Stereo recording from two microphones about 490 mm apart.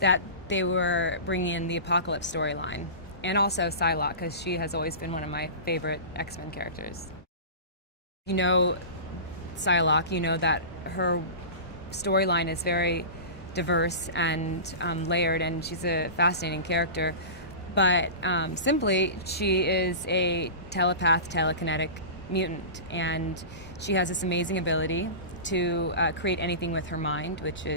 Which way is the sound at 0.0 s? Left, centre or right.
Left.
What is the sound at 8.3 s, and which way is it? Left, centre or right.
Speech, left.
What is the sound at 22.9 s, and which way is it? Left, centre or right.
Speech, left.